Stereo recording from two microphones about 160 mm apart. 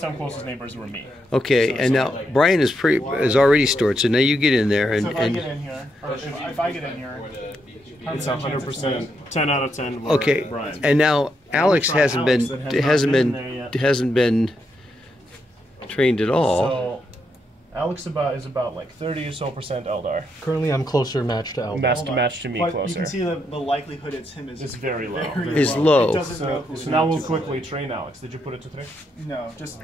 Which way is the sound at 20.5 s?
20° left (ahead or behind).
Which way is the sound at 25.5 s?
10° left (ahead or behind).